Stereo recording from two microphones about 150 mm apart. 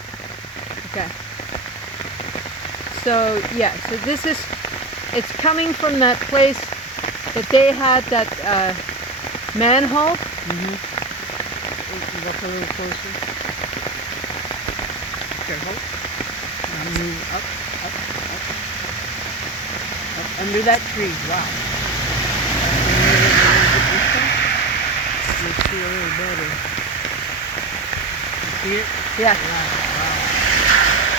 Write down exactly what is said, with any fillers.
Okay. So yeah, so this is, it's coming from that place that they had that uh, manhole. Mm-hmm. That's a little closer. Careful. Now move up, up, up, up under that tree. Wow. Let's see a little better. You see it? Yeah. Wow. Wow.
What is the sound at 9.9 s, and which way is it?
Speech, 30° left (ahead or behind).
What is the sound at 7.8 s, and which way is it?
Speech, 35° left (ahead or behind).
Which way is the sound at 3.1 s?
35° left (ahead or behind).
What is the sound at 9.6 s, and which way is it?
Speech, 40° left (ahead or behind).